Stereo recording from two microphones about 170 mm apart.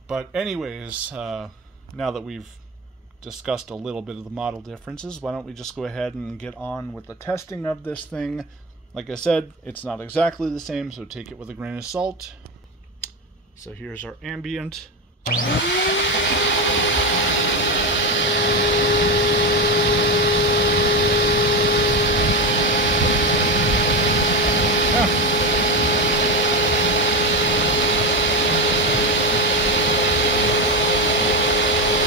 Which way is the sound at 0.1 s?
5° right (ahead or behind).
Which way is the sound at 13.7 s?
10° left (ahead or behind).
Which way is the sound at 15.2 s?
75° left (ahead or behind).